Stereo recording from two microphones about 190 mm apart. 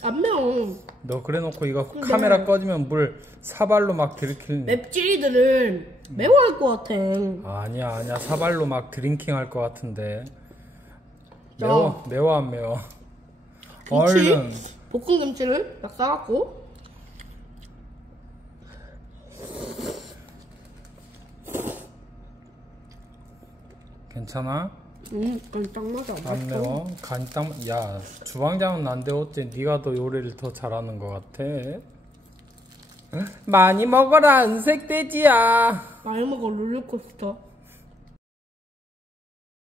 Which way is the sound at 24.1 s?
20° right (ahead or behind).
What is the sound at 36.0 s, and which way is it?
Speech, 30° right (ahead or behind).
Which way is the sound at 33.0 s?
15° right (ahead or behind).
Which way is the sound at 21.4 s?
10° right (ahead or behind).